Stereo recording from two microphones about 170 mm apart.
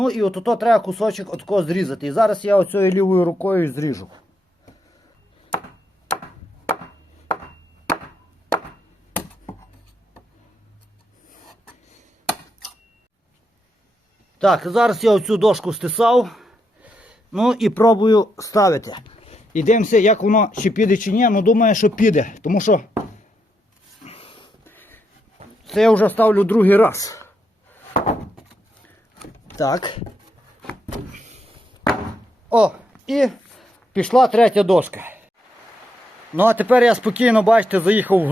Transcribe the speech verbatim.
Ну і от ото треба кусочок отако зрізати. І зараз я оцією лівою рукою зріжу. Так, зараз я оцю дошку стисав. Ну і пробую ставити. І дивимося, як воно, чи піде, чи ні. Ну, думаю, що піде. Тому що це я вже ставлю другий раз. Так. О, і пішла третя дошка. Ну, а тепер я спокійно, бачите, заїхав в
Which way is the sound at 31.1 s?
45° right (ahead or behind).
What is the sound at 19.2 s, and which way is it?
Speech, 40° left (ahead or behind).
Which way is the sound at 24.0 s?
35° left (ahead or behind).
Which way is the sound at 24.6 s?
10° left (ahead or behind).